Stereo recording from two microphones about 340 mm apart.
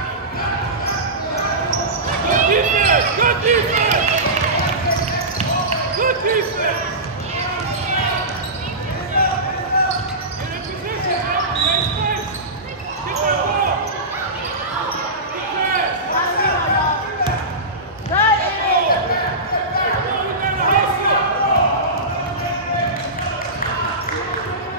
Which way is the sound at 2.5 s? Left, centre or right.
Right.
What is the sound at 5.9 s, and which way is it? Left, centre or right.
Basketball bounce, right.